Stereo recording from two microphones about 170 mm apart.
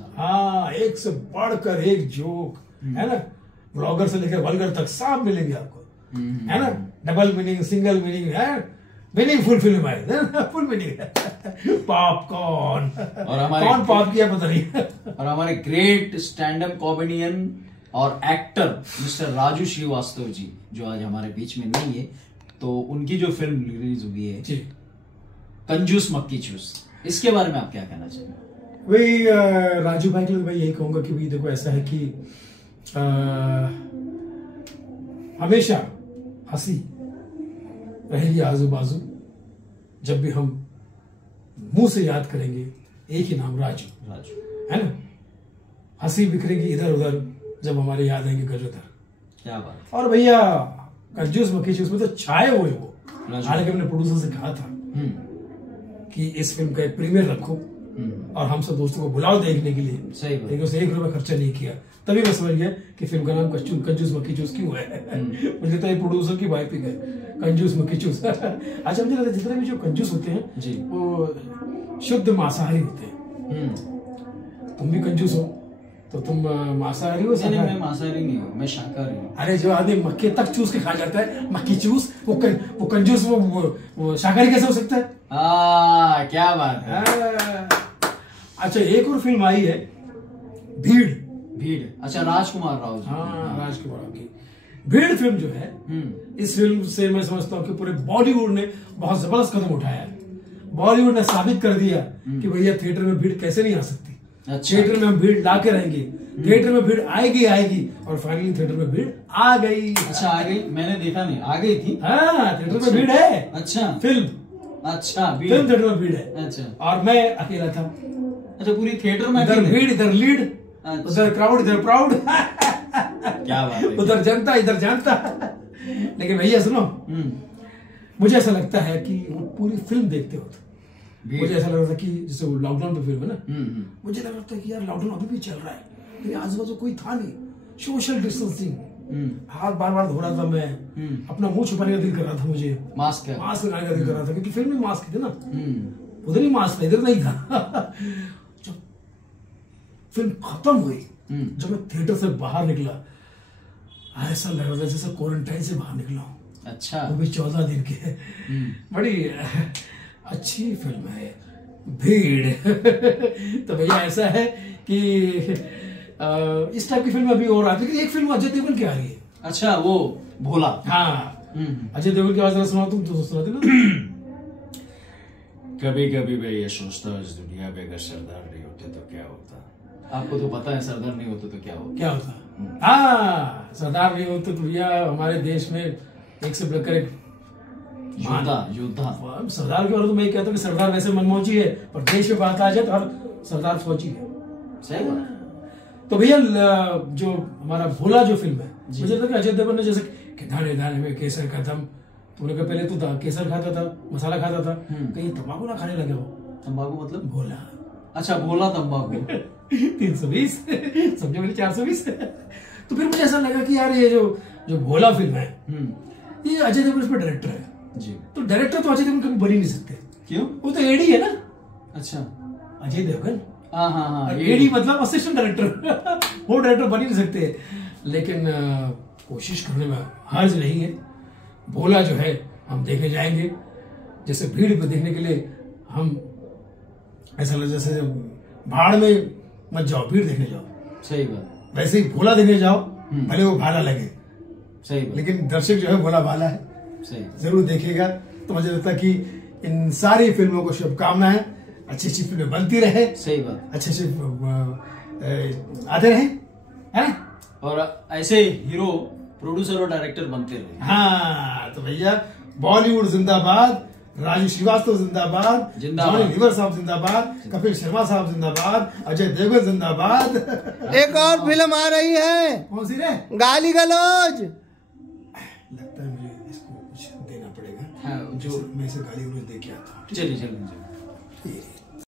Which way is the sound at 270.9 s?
Centre (ahead or behind).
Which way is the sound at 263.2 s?
20° left (ahead or behind).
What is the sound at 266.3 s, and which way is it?
Speech, 15° left (ahead or behind).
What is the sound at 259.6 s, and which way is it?
A man's voice, 5° right (ahead or behind).